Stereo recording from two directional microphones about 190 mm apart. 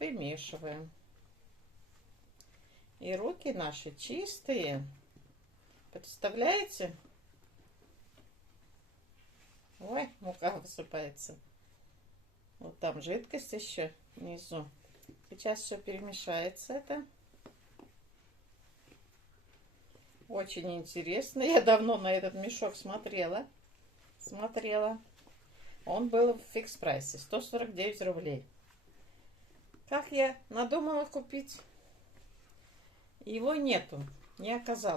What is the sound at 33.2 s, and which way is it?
Speech, 30° right (ahead or behind).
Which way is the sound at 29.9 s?
25° right (ahead or behind).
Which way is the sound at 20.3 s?
30° right (ahead or behind).